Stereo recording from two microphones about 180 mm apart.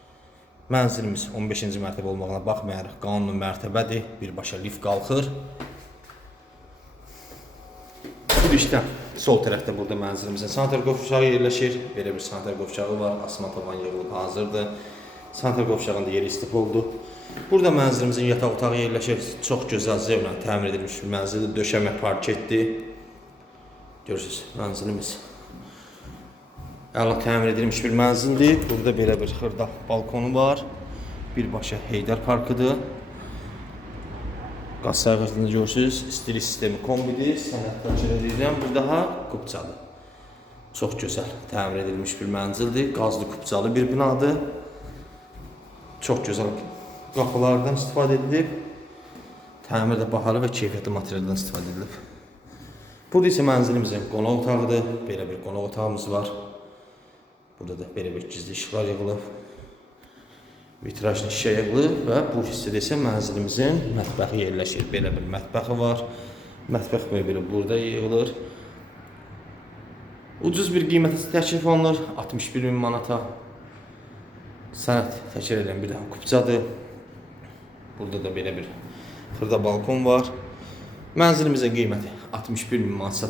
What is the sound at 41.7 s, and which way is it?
A man's voice, 5° left (ahead or behind).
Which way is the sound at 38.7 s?
5° right (ahead or behind).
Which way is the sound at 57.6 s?
5° left (ahead or behind).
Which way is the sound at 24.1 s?
5° left (ahead or behind).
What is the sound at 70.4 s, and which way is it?
A man's voice, 5° right (ahead or behind).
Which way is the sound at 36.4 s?
15° left (ahead or behind).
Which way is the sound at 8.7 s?
5° right (ahead or behind).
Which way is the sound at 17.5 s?
Centre (ahead or behind).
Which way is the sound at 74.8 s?
5° right (ahead or behind).